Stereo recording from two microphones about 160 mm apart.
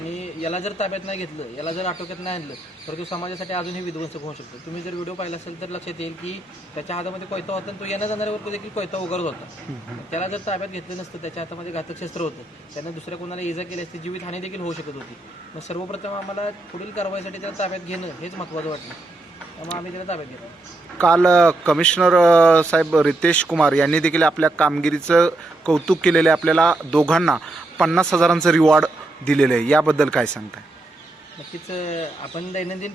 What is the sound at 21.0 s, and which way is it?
A man's voice, 5° left (ahead or behind).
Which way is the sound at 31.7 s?
45° left (ahead or behind).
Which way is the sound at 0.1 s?
45° left (ahead or behind).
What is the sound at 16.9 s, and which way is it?
A man's voice, 45° left (ahead or behind).